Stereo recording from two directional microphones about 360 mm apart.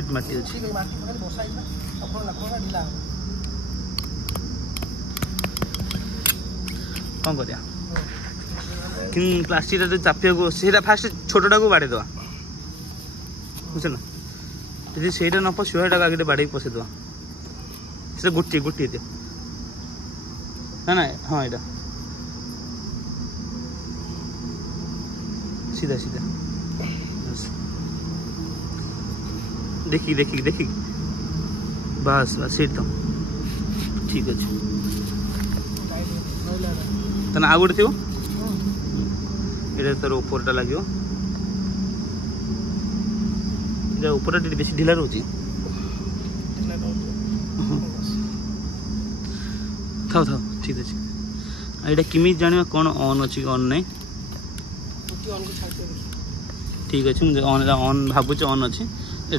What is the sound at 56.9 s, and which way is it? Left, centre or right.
Speech, centre.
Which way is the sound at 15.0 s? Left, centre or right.
Centre.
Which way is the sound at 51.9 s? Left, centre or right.
Centre.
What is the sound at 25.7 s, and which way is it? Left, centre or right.
Speech, centre.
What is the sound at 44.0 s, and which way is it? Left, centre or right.
Speech, centre.